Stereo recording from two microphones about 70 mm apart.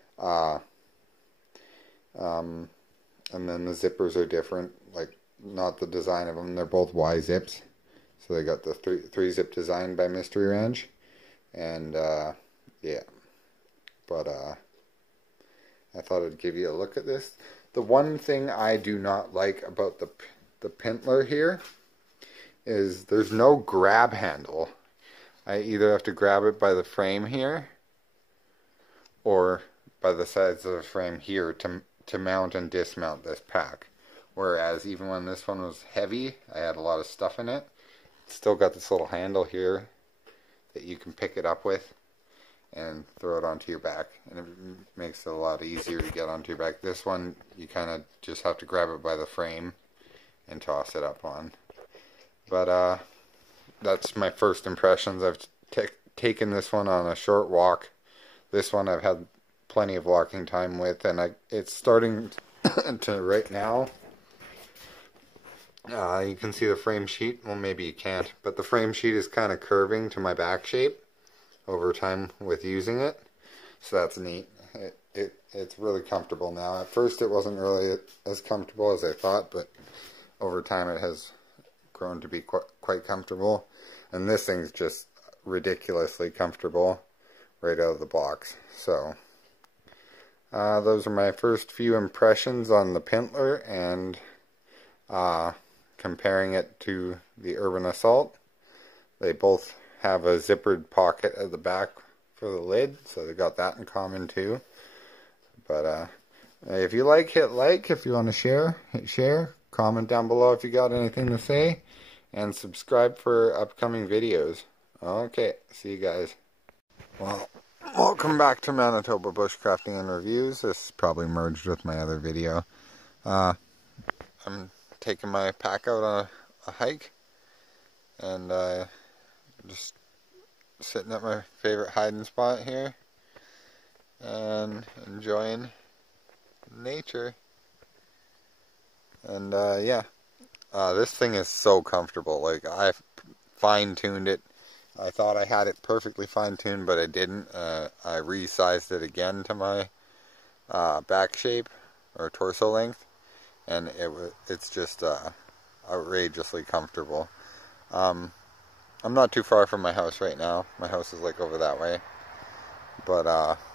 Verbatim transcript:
Uh, um, and then the zippers are different, like not the design of them. They're both Y-zips. So they got the three, three zip design by Mystery Ranch. And uh, yeah, but uh, I thought I'd give you a look at this. The one thing I do not like about the, the Pintler here is there's no grab handle. I either have to grab it by the frame here or by the sides of the frame here to, to mount and dismount this pack. Whereas even when this one was heavy, I had a lot of stuff in it, it's still got this little handle here that you can pick it up with and throw it onto your back, and it makes it a lot easier to get onto your back. This one, you kind of just have to grab it by the frame and toss it up on. But uh, that's my first impressions. I've taken this one on a short walk. This one I've had plenty of walking time with, and I it's starting to right now. Uh, you can see the frame sheet. Well, maybe you can't, but the frame sheet is kind of curving to my back shape over time with using it, so that's neat. It, it it's really comfortable now. At first it wasn't really as comfortable as I thought, but over time it has grown to be quite, quite comfortable. And this thing's just ridiculously comfortable right out of the box. So uh, those are my first few impressions on the Pintler, and uh, comparing it to the Urban Assault. They both have a zippered pocket at the back for the lid, so they got that in common too. But uh, if you like, hit like. If you want to share, hit share. Comment down below if you got anything to say, and subscribe for upcoming videos. Okay, see you guys. Well, welcome back to Manitoba Bushcrafting and Reviews. This is probably merged with my other video. Uh, I'm taking my pack out on a, a hike, and uh, just sitting at my favorite hiding spot here and enjoying nature. And uh, yeah, uh, this thing is so comfortable. Like, I fine-tuned it. I thought I had it perfectly fine-tuned, but I didn't. Uh, I resized it again to my uh, back shape or torso length, and it it's just uh, outrageously comfortable. Um, I'm not too far from my house right now. My house is like over that way. But uh,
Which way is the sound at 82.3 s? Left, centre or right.
Left.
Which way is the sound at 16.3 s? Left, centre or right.
Left.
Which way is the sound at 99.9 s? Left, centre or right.
Left.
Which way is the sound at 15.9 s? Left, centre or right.
Centre.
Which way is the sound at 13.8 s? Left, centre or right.
Centre.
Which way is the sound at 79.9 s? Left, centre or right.
Left.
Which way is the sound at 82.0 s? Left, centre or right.
Left.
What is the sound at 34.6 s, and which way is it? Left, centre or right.
Speech, left.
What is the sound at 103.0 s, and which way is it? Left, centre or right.
Speech, left.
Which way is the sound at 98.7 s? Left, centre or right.
Left.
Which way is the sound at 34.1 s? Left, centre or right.
Left.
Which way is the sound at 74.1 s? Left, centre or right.
Left.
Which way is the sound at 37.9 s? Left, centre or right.
Centre.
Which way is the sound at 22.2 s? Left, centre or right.
Centre.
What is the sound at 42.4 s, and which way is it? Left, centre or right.
Speech, left.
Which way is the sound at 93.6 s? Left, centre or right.
Left.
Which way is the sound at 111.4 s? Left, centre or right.
Left.